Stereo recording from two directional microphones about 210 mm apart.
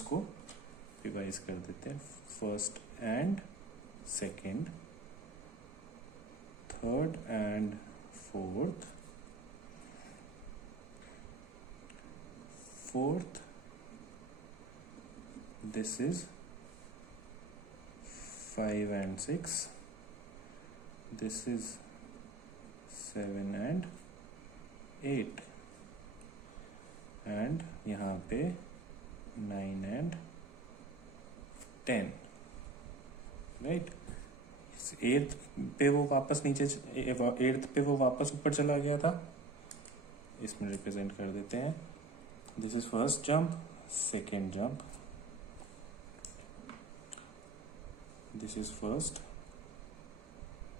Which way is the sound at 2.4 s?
45° left (ahead or behind).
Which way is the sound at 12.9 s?
45° left (ahead or behind).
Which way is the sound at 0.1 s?
40° left (ahead or behind).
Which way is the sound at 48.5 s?
30° left (ahead or behind).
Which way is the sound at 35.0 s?
45° left (ahead or behind).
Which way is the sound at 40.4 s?
40° left (ahead or behind).